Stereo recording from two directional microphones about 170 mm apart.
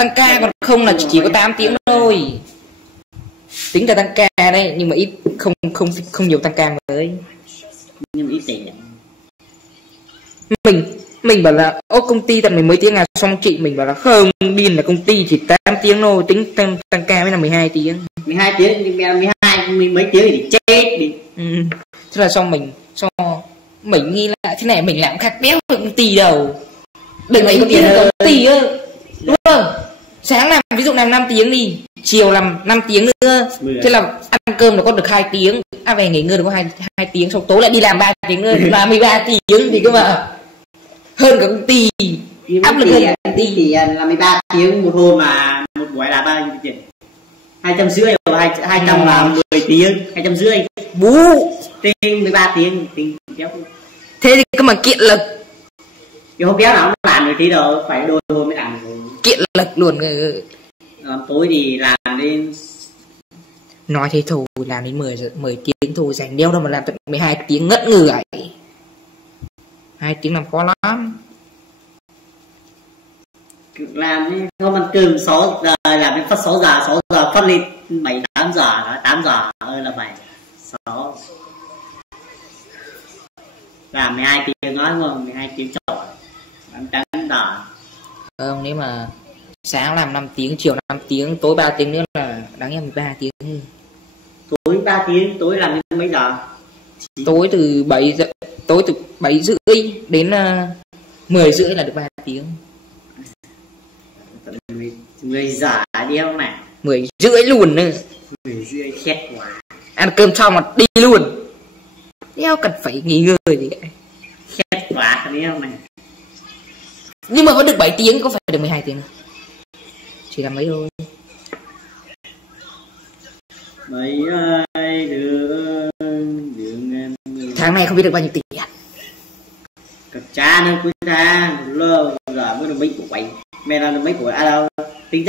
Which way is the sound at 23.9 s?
35° left (ahead or behind).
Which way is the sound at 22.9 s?
35° left (ahead or behind).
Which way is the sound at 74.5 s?
60° left (ahead or behind).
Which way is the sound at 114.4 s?
60° left (ahead or behind).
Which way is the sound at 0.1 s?
35° left (ahead or behind).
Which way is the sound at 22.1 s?
30° left (ahead or behind).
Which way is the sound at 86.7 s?
55° left (ahead or behind).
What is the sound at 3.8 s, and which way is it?
A woman's voice, 30° left (ahead or behind).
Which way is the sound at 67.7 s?
25° left (ahead or behind).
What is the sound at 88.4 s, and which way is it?
A man's voice, 30° left (ahead or behind).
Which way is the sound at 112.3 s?
15° left (ahead or behind).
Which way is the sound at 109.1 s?
60° left (ahead or behind).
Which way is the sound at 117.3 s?
25° left (ahead or behind).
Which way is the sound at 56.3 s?
60° left (ahead or behind).